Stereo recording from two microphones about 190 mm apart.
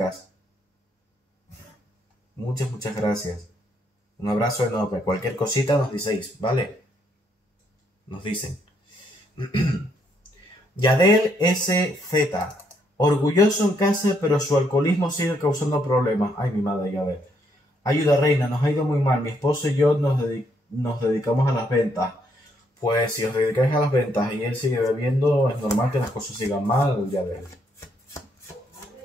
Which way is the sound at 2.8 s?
20° left (ahead or behind).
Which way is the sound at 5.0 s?
20° left (ahead or behind).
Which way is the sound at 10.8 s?
20° left (ahead or behind).